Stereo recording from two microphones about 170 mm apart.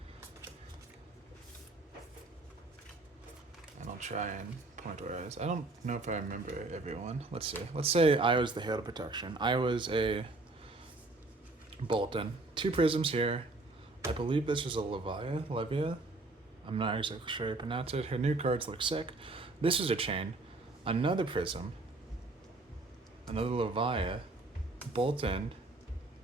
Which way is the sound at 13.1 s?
35° right (ahead or behind).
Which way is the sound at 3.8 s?
45° right (ahead or behind).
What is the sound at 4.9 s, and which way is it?
Speech, 45° right (ahead or behind).